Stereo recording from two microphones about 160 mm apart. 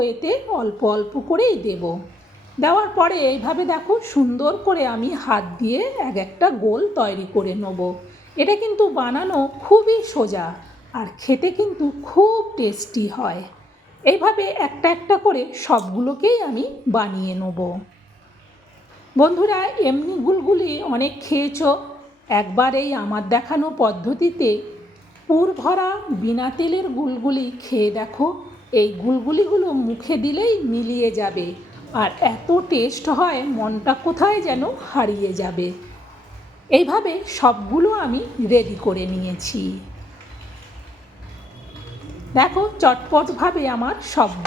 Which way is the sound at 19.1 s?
20° left (ahead or behind).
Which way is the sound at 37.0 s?
20° left (ahead or behind).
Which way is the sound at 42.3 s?
25° left (ahead or behind).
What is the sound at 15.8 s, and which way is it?
A woman's voice, centre (ahead or behind).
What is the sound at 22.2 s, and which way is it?
A woman's voice, 20° left (ahead or behind).